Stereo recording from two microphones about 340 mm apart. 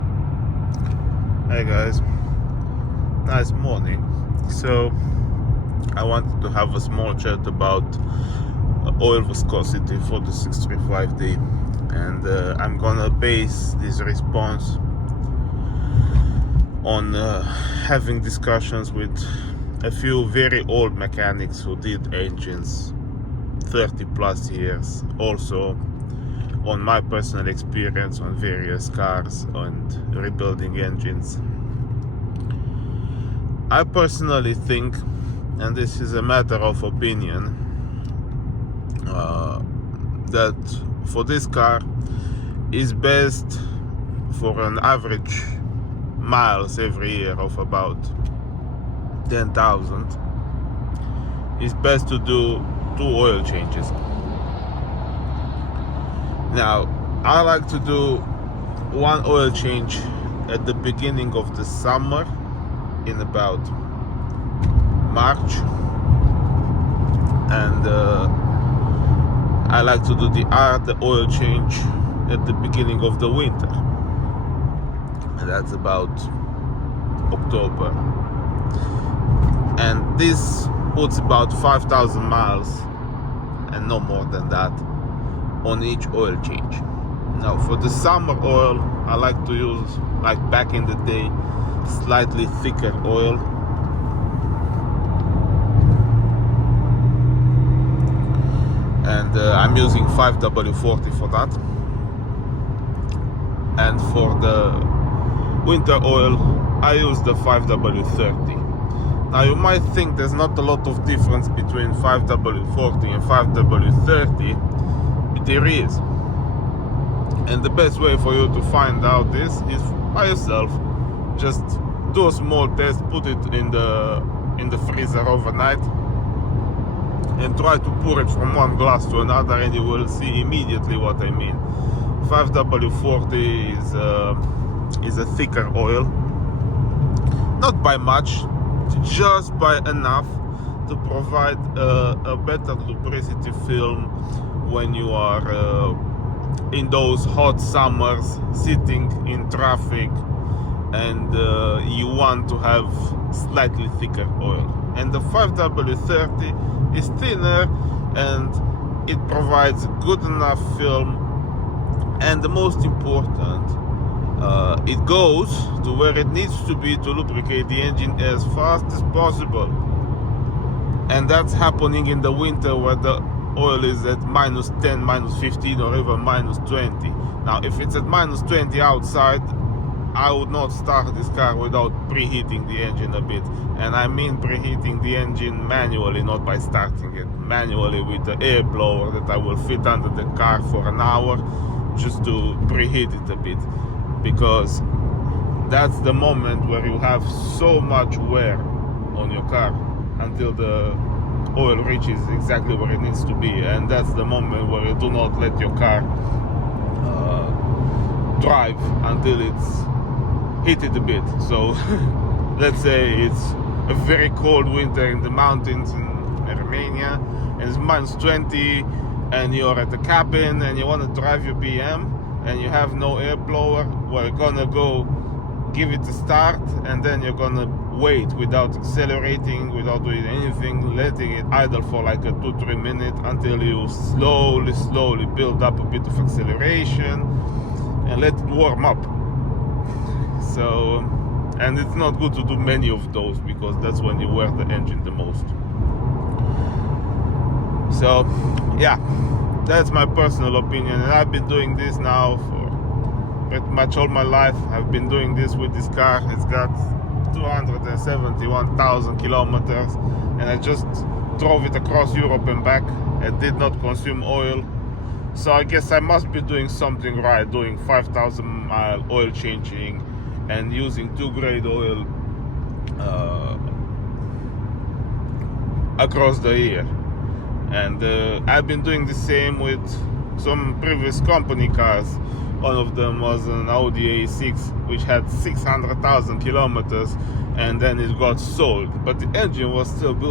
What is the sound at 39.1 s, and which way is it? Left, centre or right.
Speech, centre.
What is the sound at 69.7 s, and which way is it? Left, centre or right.
Speech, centre.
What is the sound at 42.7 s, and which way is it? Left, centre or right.
Speech, centre.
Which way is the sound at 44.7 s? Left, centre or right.
Centre.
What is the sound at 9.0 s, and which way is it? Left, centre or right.
Speech, centre.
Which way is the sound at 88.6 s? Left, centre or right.
Left.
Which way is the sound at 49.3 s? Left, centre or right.
Left.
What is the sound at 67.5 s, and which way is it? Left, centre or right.
Speech, centre.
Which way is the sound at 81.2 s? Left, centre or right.
Centre.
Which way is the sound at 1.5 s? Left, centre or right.
Centre.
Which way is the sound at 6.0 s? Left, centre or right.
Centre.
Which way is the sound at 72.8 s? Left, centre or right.
Centre.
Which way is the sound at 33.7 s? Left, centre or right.
Centre.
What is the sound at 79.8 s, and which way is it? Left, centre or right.
Speech, left.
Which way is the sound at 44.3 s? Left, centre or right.
Centre.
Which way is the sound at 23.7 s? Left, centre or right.
Centre.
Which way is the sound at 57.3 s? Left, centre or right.
Centre.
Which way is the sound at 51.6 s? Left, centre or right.
Centre.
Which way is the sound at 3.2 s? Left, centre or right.
Centre.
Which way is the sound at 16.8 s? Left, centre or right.
Centre.